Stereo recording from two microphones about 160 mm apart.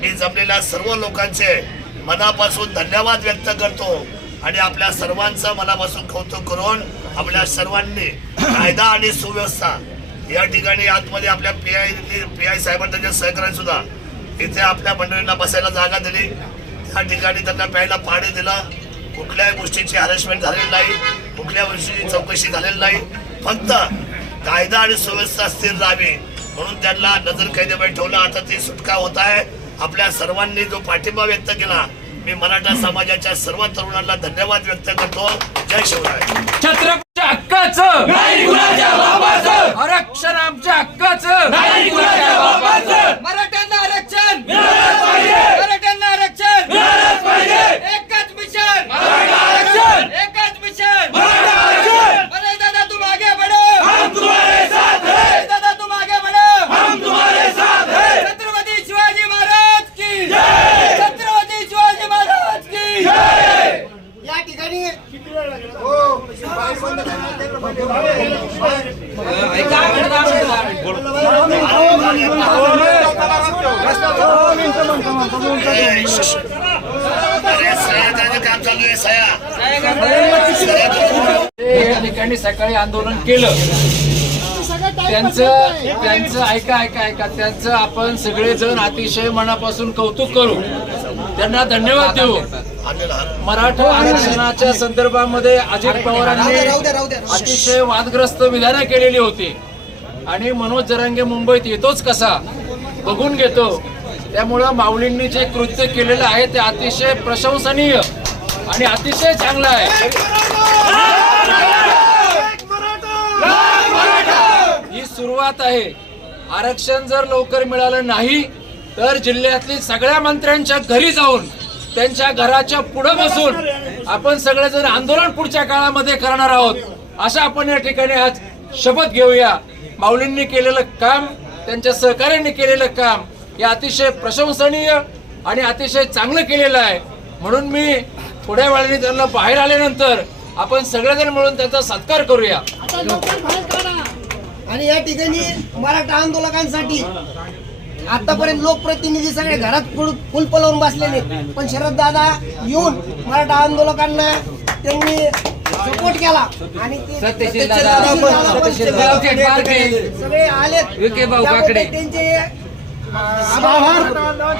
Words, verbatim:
मी जमलेल्या सर्व लोकांचे मनापासून धन्यवाद व्यक्त करतो आणि आपल्या सर्वांचं मनापासून कौतुक करून आपल्या सर्वांनी कायदा आणि सुव्यवस्था या ठिकाणी आतमध्ये आपल्या पी आय पी आय साहेबांच्या सहकार्याने सुद्धा इथे आपल्या मंडळींना बसायला जागा दिली, त्या ठिकाणी त्यांना प्यायला पाणी दिलं, कुठल्याही गोष्टीची हॅरेसमेंट झालेली नाही, कुठल्या गोष्टीची चौकशी झालेली नाही, फक्त कायदा आणि सुव्यवस्था स्थिर राहावी म्हणून त्यांना नजरकैदेमध्ये ठेवलं. आता ती सुटका होत आहे. आपल्या सर्वांनी जो पाठिंबा व्यक्त केला, मी मराठा समाजाच्या सर्व तरुणांना धन्यवाद व्यक्त करतो. जय शिवराय. छत्रपतीच्या हक्काचं नाही कुणाच्या बापाचं, आरक्षण आमच्या हक्काचं नाही कुणाच्या बापाचं, मराठ्यांना आरक्षण मिळालंच पाहिजे, मराठ्यांना आरक्षण मिळालंच पाहिजे. एकच मिशन मराठा आरक्षण, एकच मिशन मराठा आरक्षण. अरे दादा तुम आगे बढ़ो, हम तुम्हारे साथ हैं. दादा तुम आगे बढ़ो, हम तुम्हारे साथ हैं. छत्रपती शिवाजी महाराज की जय, छत्रपती शिवाजी महाराज की जय. या ठिकाणी या ठिकाणी सकाळी आंदोलन केलं, त्यांचं त्यांचं ऐका ऐका ऐका त्यांचं आपण सगळेजण अतिशय मनापासून कौतुक करू, त्यांना धन्यवाद देऊ. मराठा आरक्षणाच्या संदर्भामध्ये अजित पवारांनी अतिशय वादग्रस्त विधानं केलेली होती आणि मनोज जरांगे मुंबईत येतोच कसा बघून घेतो. त्यामुळं माऊलींनी जे कृत्य केलेलं आहे ते अतिशय प्रशंसनीय आणि अतिशय चांगलं आहे. ही सुरुवात आहे. आरक्षण जर लवकर मिळालं नाही तर जिल्ह्यातली सगळ्या मंत्र्यांच्या घरी जाऊन त्यांच्या घराच्या पुढे बसून आपण सगळेजण आंदोलन पुढच्या काळामध्ये करणार आहोत, अशा आपण या ठिकाणी आज शपथ घेऊया. माऊलींनी केलेलं काम, त्यांच्या सहकार्यांनी केलेलं काम हे अतिशय प्रशंसनीय आणि अतिशय चांगलं केलेलं आहे. म्हणून मी थोड्या वेळाने त्यांना बाहेर आल्यानंतर आपण सगळेजण मिळून त्याचा सत्कार करूया. आणि या ठिकाणी मराठा आंदोलकांसाठी आतापर्यंत लोकप्रतिनिधी सगळे घरात कुलप लावून बसलेले, पण शरद दादा येऊन मराठा आंदोलकांना त्यांनी सपोर्ट केला आणि सगळे आले. त्यांचे आभार.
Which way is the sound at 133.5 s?
Centre (ahead or behind).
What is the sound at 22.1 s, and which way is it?
Speech, 25° left (ahead or behind).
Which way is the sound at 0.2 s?
25° left (ahead or behind).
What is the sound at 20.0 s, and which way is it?
Speech, 25° left (ahead or behind).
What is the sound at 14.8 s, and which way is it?
Speech, 20° left (ahead or behind).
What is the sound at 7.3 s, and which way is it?
Speech, 35° left (ahead or behind).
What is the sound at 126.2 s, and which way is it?
A man's voice, centre (ahead or behind).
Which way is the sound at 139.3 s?
Centre (ahead or behind).